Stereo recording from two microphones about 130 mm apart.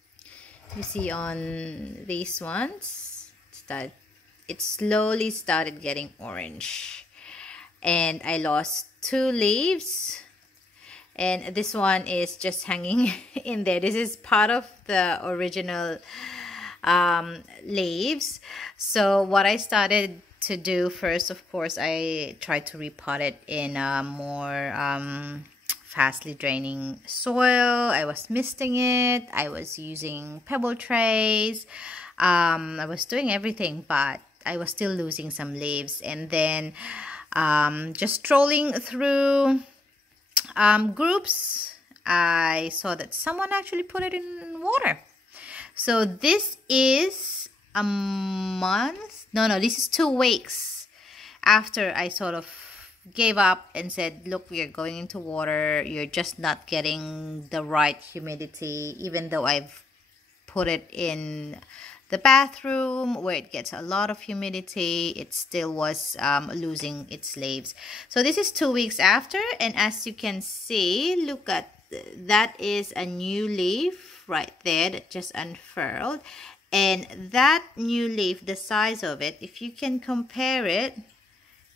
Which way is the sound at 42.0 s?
5° right (ahead or behind).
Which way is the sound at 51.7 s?
Centre (ahead or behind).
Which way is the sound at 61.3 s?
10° left (ahead or behind).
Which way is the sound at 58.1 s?
20° right (ahead or behind).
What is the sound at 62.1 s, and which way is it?
Speech, 5° left (ahead or behind).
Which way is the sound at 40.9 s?
5° right (ahead or behind).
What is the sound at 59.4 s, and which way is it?
A woman's voice, 5° left (ahead or behind).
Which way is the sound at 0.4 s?
10° left (ahead or behind).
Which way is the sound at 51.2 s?
Centre (ahead or behind).